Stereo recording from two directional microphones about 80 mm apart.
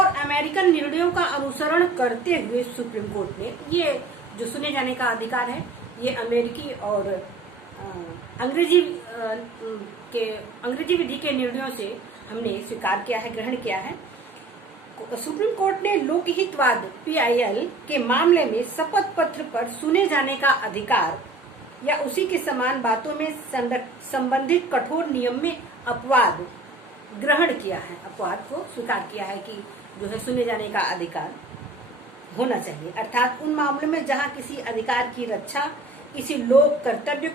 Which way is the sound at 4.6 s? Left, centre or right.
Left.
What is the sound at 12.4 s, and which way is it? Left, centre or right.
A woman's voice, left.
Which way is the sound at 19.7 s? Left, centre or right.
Centre.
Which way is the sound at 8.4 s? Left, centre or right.
Left.